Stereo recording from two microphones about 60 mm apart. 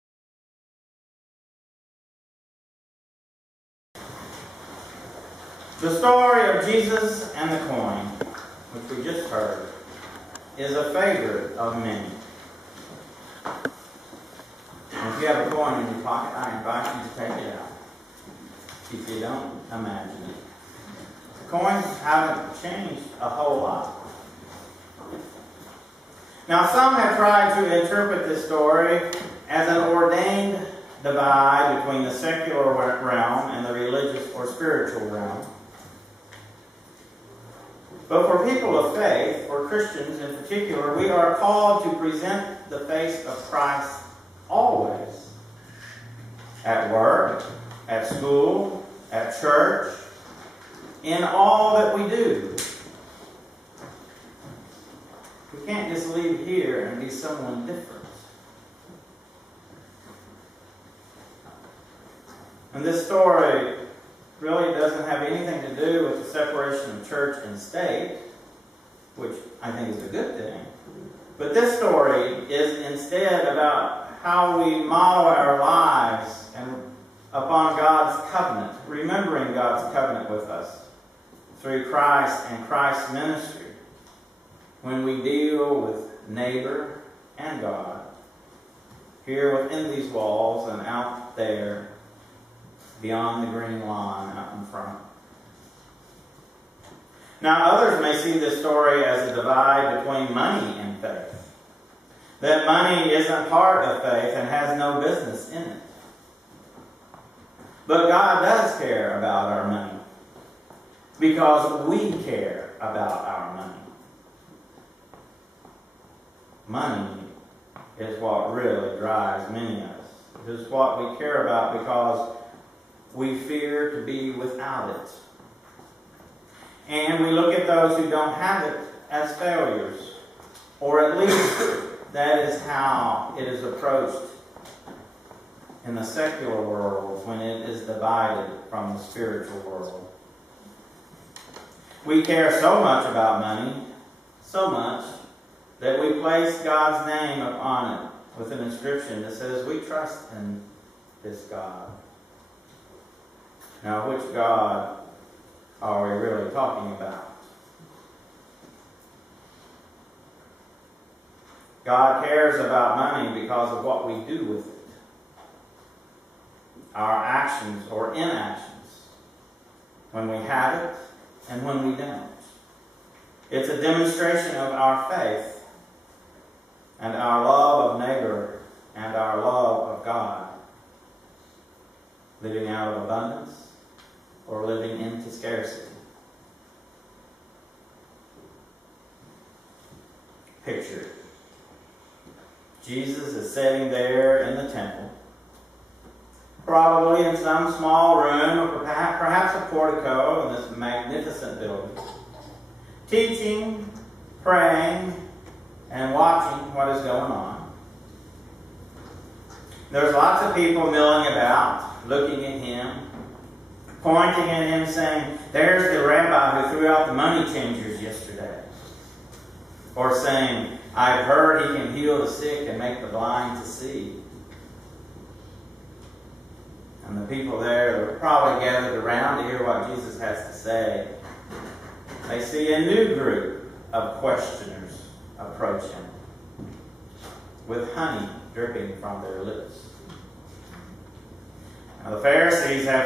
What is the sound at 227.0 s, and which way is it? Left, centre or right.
A man's voice, centre.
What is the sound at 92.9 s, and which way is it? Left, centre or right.
A man's voice, centre.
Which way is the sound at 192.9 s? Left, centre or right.
Centre.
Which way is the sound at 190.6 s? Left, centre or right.
Centre.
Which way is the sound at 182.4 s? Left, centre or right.
Centre.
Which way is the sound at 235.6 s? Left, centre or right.
Centre.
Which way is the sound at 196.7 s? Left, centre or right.
Centre.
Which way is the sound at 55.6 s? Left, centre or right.
Centre.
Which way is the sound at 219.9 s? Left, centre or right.
Centre.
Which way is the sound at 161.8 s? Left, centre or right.
Centre.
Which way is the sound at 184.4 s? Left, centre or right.
Centre.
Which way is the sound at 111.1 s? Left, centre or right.
Centre.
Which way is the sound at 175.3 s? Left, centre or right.
Centre.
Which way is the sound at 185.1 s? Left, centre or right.
Centre.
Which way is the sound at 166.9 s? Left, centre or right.
Centre.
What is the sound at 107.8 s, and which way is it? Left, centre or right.
Speech, centre.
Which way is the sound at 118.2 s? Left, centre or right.
Centre.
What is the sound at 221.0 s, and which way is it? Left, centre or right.
A man's voice, centre.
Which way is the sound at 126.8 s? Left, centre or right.
Centre.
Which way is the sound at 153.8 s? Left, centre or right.
Centre.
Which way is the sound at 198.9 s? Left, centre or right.
Centre.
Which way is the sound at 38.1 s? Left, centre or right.
Centre.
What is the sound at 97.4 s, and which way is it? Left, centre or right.
A man's voice, centre.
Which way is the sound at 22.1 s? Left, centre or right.
Centre.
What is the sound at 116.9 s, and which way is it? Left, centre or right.
Speech, centre.